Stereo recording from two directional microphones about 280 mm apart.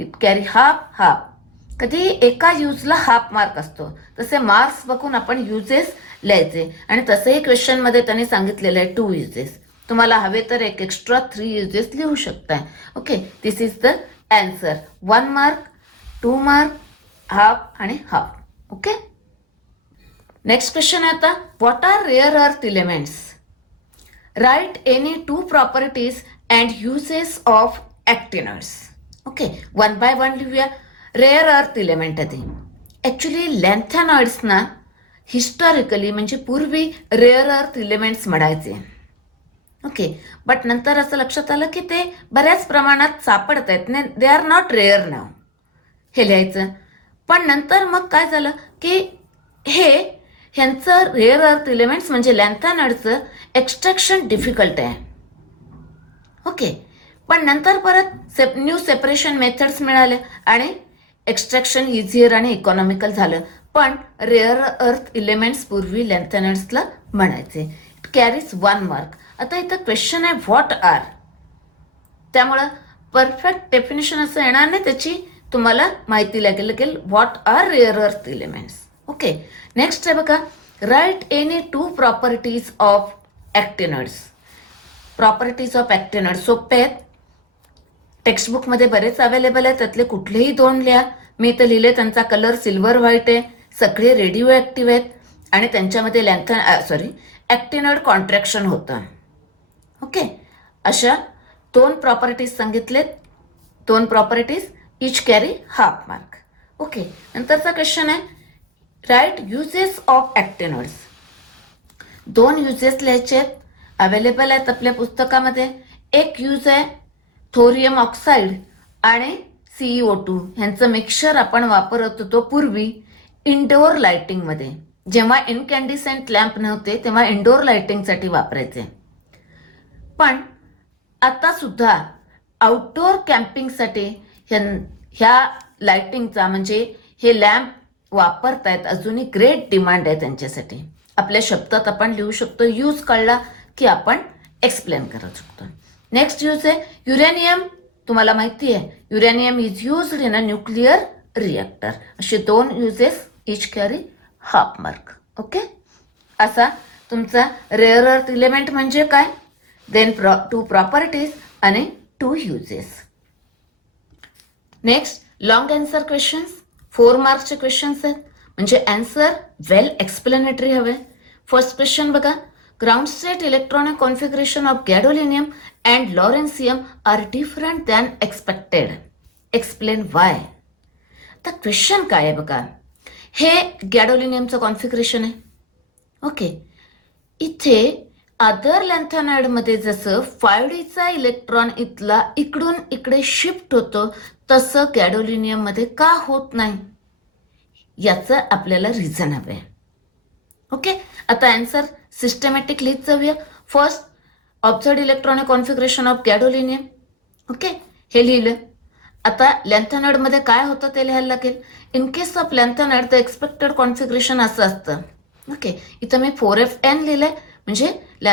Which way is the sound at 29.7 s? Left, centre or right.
Centre.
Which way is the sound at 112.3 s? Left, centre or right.
Centre.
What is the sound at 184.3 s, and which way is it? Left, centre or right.
A woman's voice, centre.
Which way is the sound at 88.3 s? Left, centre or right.
Centre.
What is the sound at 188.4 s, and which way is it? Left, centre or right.
A woman's voice, centre.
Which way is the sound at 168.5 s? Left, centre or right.
Centre.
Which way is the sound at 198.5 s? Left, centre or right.
Centre.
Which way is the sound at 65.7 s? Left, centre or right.
Centre.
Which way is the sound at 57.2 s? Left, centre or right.
Centre.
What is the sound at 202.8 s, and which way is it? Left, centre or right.
A woman's voice, centre.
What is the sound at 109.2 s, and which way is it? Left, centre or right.
A woman's voice, centre.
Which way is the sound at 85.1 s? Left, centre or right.
Centre.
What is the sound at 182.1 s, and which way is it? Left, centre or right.
A woman's voice, centre.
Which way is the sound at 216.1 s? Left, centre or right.
Centre.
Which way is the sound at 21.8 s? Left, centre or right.
Centre.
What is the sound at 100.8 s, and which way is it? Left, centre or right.
A woman's voice, centre.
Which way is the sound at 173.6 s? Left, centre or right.
Centre.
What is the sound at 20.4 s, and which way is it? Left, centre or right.
A woman's voice, centre.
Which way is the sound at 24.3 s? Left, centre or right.
Centre.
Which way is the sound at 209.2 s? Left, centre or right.
Centre.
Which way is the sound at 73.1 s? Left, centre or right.
Centre.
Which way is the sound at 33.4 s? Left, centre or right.
Centre.